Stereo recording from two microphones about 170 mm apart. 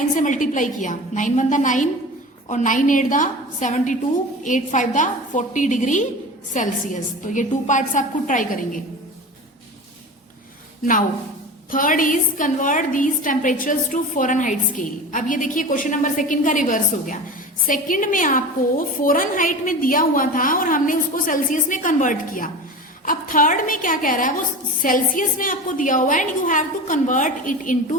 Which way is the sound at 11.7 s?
55° left (ahead or behind).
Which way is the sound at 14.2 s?
50° left (ahead or behind).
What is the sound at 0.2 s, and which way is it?
A woman's voice, 50° left (ahead or behind).